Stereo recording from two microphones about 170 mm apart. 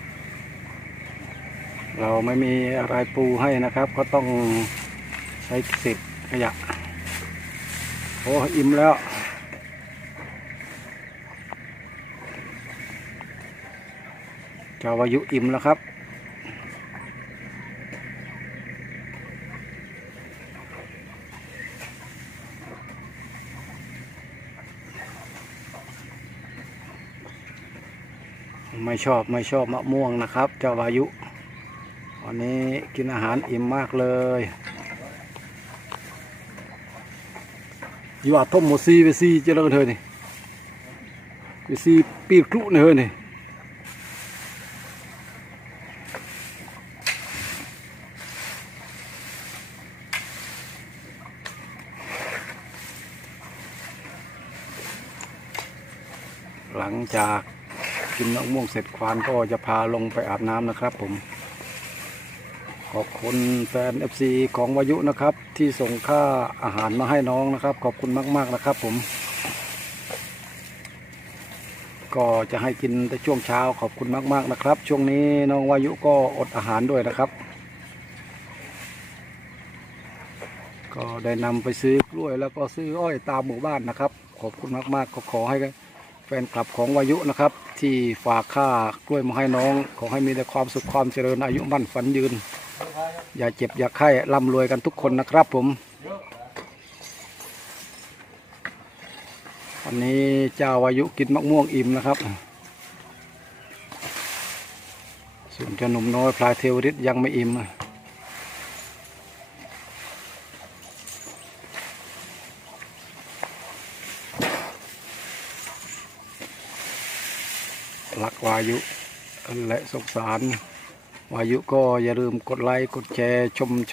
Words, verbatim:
เราไม่มีอะไรปูให้นะครับก็ต้องใช้เศษขยะโอ้อิ่มแล้วเจ้าวายุอิ่มแล้วครับไม่ชอบไม่ชอบมะม่วงนะครับเจ้าวายุวันนี้กินอาหารอิ่มมากเลยอยู่อาทุ่มหมดซีไปซีเจริญเธอนี่ไปซีปีกลุเธอนี่หลังจากกินมะม่วงเสร็จควานก็จะพาลงไปอาบน้ำนะครับผมขอบคุณแฟน เอฟ ซี ของวายุนะครับที่ส่งค่าอาหารมาให้น้องนะครับขอบคุณมากๆนะครับผมก็จะให้กินแต่ช่วงเช้าขอบคุณมากๆนะครับช่วงนี้น้องวายุก็อดอาหารด้วยนะครับก็ได้นำไปซื้อกล้วยแล้วก็ซื้ออ้อยตามหมู่บ้านนะครับขอบคุณมากๆก็ขอให้แฟนคลับของวายุนะครับที่ฝากค่ากล้วยมาให้น้องขอให้มีแต่ความสุขความเจริญอายุมั่นฝันยืนอย่าเจ็บอย่าไข้ร่ำรวยกันทุกคนนะครับผมวันนี้เจ้าวายุกินมะม่วงอิ่มนะครับส่วนเจ้าหนุ่มน้อยพลายเทวฤทธิ์ยังไม่อิ่มรักวายุและสงสารวายุก็อย่าลืมกดไลค์กดแชร์ชม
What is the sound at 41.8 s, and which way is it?
Speech, 15° right (ahead or behind).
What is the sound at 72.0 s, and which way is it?
Speech, 5° right (ahead or behind).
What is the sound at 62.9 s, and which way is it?
Speech, 5° right (ahead or behind).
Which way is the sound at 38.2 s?
20° right (ahead or behind).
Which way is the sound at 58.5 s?
Centre (ahead or behind).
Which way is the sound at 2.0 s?
5° right (ahead or behind).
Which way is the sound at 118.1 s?
5° left (ahead or behind).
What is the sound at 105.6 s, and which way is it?
Speech, centre (ahead or behind).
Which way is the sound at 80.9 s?
5° right (ahead or behind).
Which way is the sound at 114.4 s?
20° left (ahead or behind).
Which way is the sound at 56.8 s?
5° right (ahead or behind).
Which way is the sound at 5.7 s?
Centre (ahead or behind).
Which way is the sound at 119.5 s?
5° left (ahead or behind).